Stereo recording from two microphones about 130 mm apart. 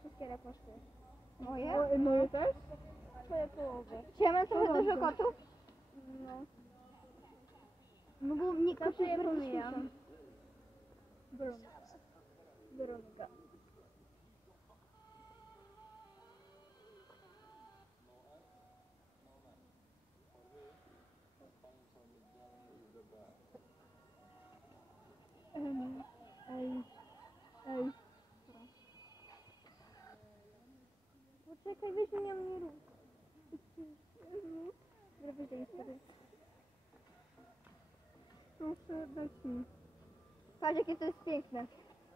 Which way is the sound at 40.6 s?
35° left (ahead or behind).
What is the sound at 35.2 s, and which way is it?
A woman's voice, 35° left (ahead or behind).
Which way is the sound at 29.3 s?
30° left (ahead or behind).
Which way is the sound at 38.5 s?
30° left (ahead or behind).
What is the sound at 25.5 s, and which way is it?
A woman's voice, 35° left (ahead or behind).